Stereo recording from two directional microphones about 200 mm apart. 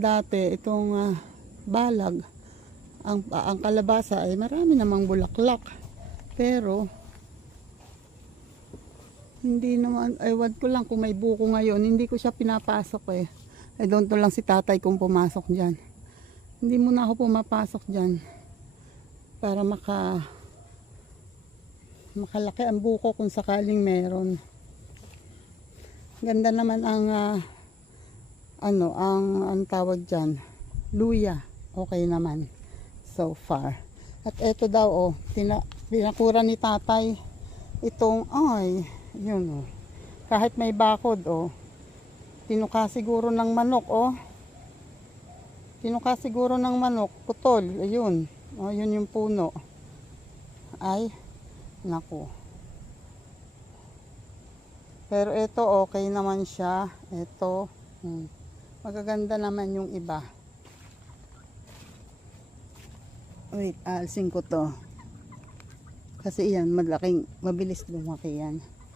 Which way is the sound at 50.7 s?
Centre (ahead or behind).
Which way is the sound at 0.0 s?
35° right (ahead or behind).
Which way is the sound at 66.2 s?
Centre (ahead or behind).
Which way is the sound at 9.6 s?
45° right (ahead or behind).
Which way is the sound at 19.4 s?
30° right (ahead or behind).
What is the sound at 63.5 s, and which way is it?
Speech, 10° right (ahead or behind).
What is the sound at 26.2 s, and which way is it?
Speech, 30° left (ahead or behind).